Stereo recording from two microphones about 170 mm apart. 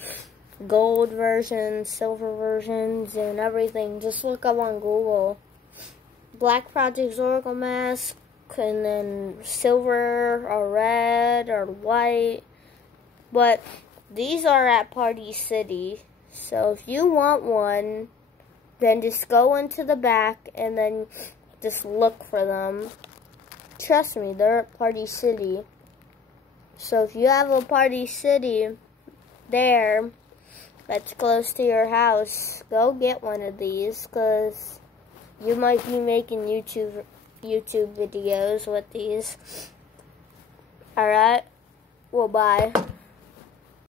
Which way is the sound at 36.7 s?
70° left (ahead or behind).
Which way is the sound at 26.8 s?
20° left (ahead or behind).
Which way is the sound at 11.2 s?
85° left.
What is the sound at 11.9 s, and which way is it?
A woman's voice, 75° left (ahead or behind).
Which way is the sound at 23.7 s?
15° left (ahead or behind).